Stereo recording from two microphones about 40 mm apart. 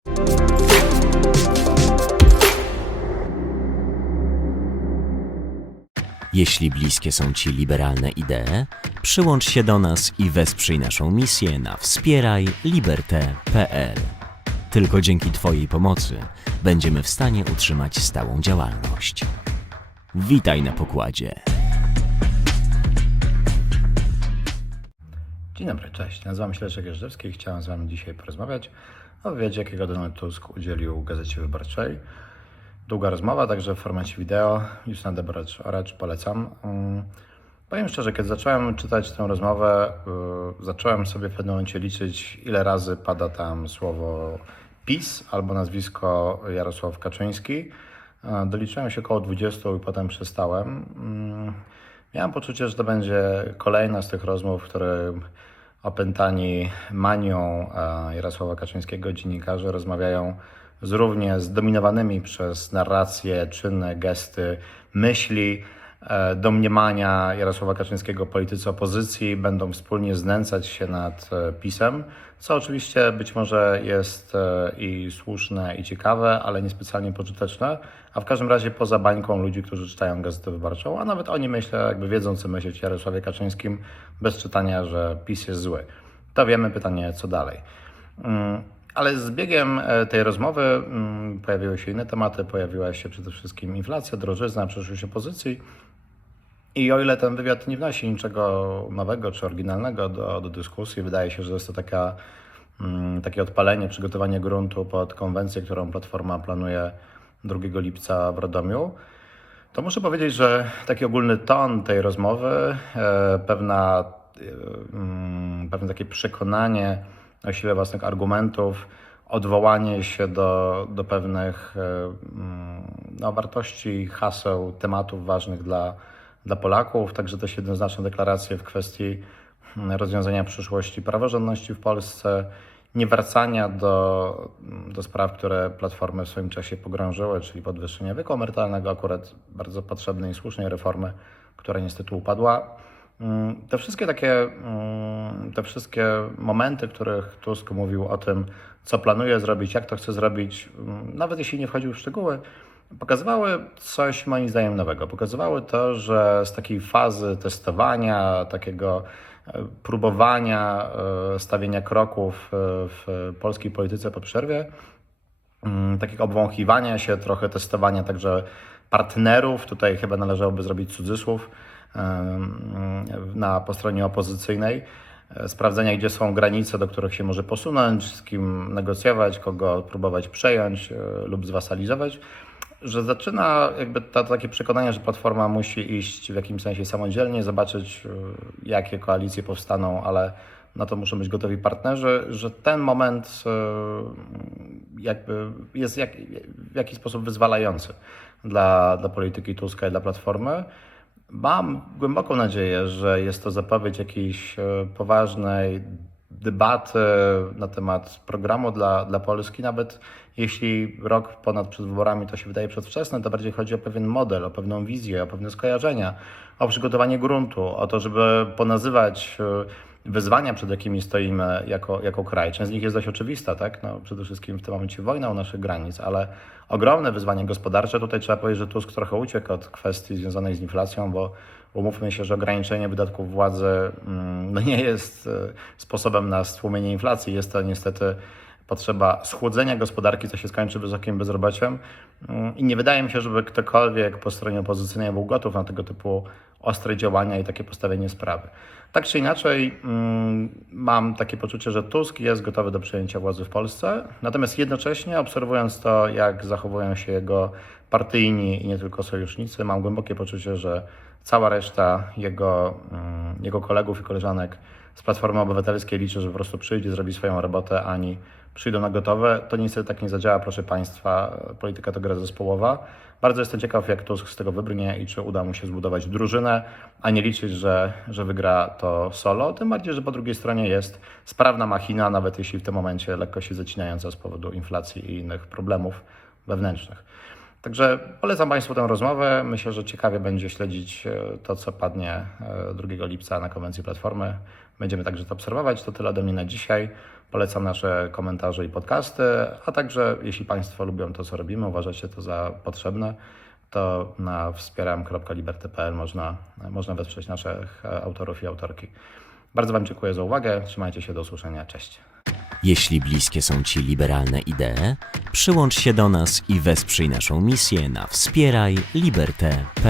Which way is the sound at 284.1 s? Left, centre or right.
Centre.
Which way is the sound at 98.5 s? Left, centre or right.
Centre.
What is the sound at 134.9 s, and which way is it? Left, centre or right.
Speech, left.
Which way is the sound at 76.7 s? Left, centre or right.
Left.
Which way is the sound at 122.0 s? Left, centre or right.
Centre.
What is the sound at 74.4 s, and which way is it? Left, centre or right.
Mantra, left.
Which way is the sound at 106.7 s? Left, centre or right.
Left.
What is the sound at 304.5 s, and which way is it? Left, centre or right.
Speech, left.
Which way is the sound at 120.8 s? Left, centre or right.
Left.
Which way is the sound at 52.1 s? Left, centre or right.
Left.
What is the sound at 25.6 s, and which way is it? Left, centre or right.
Speech, left.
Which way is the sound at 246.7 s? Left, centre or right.
Left.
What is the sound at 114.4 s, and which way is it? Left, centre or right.
Speech, left.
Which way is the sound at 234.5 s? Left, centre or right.
Left.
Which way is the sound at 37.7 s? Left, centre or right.
Left.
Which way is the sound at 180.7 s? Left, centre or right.
Left.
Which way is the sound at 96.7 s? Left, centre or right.
Left.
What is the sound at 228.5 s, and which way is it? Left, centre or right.
Speech, left.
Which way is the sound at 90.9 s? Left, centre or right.
Centre.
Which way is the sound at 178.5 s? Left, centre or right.
Left.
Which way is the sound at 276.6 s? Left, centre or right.
Left.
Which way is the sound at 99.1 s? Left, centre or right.
Left.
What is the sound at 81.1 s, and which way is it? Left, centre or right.
Speech, left.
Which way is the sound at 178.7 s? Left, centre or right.
Left.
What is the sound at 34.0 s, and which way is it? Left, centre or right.
Speech, left.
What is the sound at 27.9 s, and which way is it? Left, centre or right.
Speech, left.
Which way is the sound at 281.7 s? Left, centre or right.
Left.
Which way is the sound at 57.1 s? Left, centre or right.
Left.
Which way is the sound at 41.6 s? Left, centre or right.
Left.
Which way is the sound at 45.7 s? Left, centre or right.
Left.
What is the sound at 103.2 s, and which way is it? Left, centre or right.
Speech, left.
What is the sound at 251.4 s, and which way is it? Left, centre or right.
Speech, left.